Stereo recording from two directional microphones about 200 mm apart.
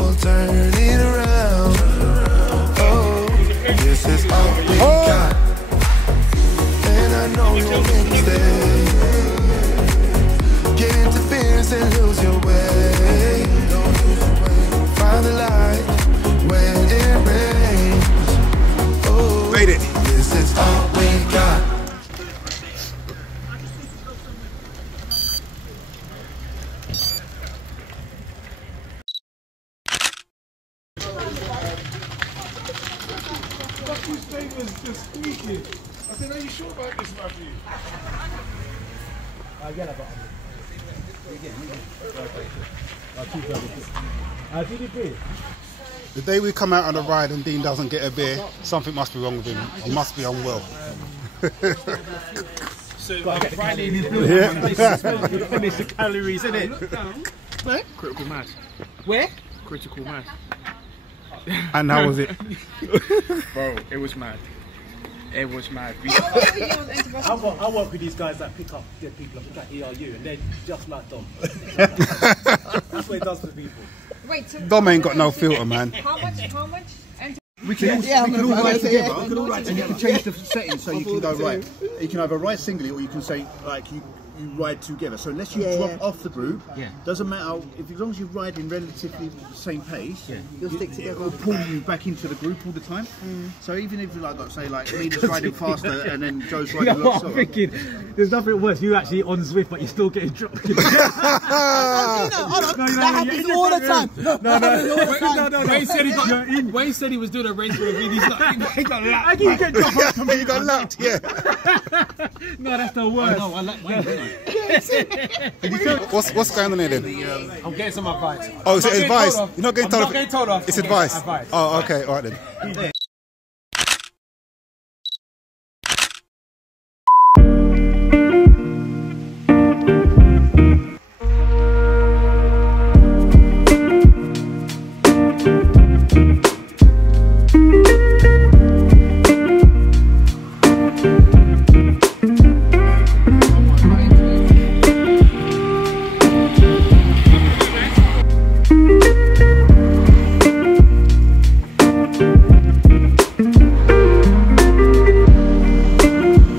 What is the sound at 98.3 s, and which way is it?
A man's voice, 25° left (ahead or behind).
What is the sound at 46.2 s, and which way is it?
A man's voice, 20° right (ahead or behind).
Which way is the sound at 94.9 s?
60° left (ahead or behind).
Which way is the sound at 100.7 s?
20° left (ahead or behind).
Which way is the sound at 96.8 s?
55° left (ahead or behind).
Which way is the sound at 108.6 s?
40° left (ahead or behind).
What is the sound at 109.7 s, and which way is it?
Speech, centre (ahead or behind).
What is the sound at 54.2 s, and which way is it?
A man's voice, 5° right (ahead or behind).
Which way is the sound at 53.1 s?
35° left (ahead or behind).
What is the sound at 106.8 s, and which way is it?
A man's voice, 25° left (ahead or behind).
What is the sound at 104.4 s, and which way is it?
A man's voice, 55° left (ahead or behind).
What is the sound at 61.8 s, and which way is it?
Speech, 15° left (ahead or behind).